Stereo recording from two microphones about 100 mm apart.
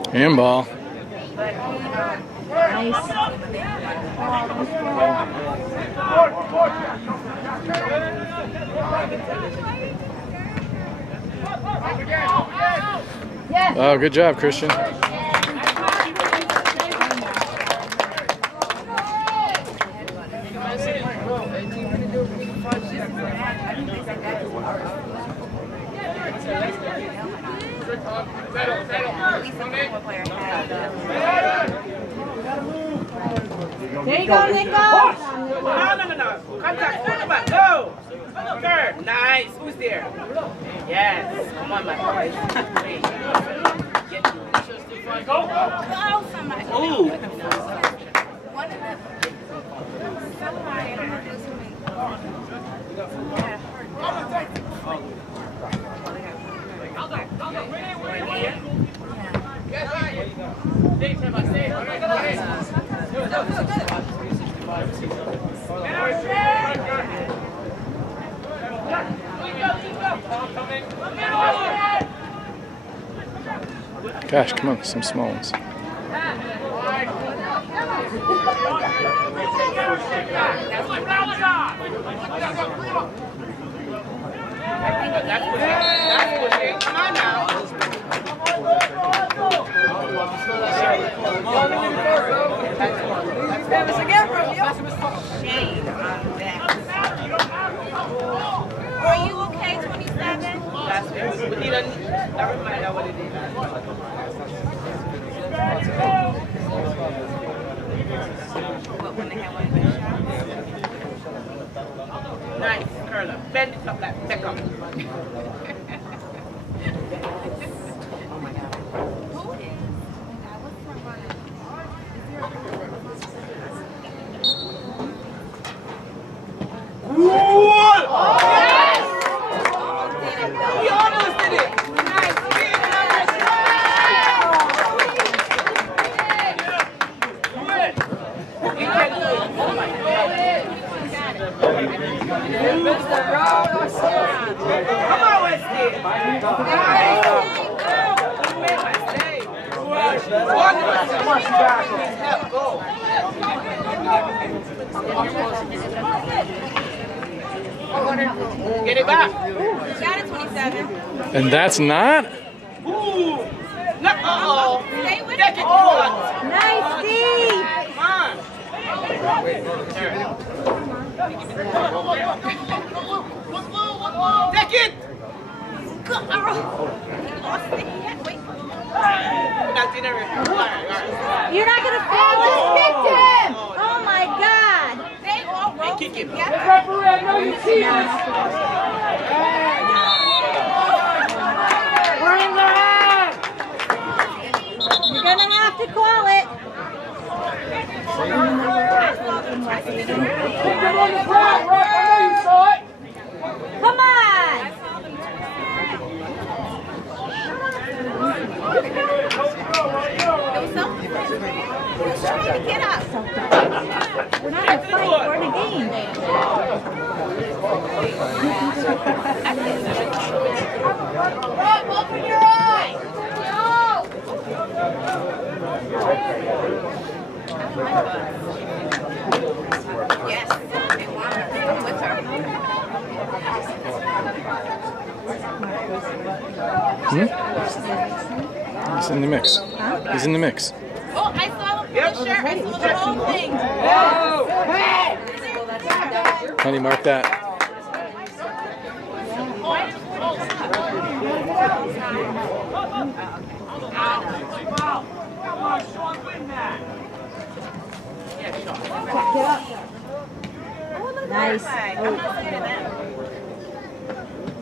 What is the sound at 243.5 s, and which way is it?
Chatter, 15° left (ahead or behind).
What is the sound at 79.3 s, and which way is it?
Chatter, centre (ahead or behind).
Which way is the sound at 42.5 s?
20° left (ahead or behind).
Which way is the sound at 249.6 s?
Centre (ahead or behind).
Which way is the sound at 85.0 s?
10° right (ahead or behind).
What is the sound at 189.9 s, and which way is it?
Run, centre (ahead or behind).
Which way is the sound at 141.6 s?
5° left (ahead or behind).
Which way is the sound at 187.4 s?
Centre (ahead or behind).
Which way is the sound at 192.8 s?
25° left (ahead or behind).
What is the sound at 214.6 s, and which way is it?
Chatter, 10° right (ahead or behind).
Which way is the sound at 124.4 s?
Centre (ahead or behind).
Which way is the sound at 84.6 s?
Centre (ahead or behind).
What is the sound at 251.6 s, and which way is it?
Chatter, 15° right (ahead or behind).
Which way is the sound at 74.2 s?
Centre (ahead or behind).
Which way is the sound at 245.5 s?
5° right (ahead or behind).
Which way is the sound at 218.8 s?
25° left (ahead or behind).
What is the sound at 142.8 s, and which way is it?
Chatter, 5° left (ahead or behind).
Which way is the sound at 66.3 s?
Centre (ahead or behind).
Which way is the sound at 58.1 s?
15° right (ahead or behind).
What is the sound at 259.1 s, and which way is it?
Speech, 30° right (ahead or behind).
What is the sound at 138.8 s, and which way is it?
Chatter, 10° right (ahead or behind).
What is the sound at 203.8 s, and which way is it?
Chatter, 30° right (ahead or behind).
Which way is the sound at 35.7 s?
20° right (ahead or behind).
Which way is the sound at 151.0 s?
Centre (ahead or behind).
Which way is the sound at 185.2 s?
10° right (ahead or behind).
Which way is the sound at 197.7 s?
Centre (ahead or behind).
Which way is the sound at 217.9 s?
Centre (ahead or behind).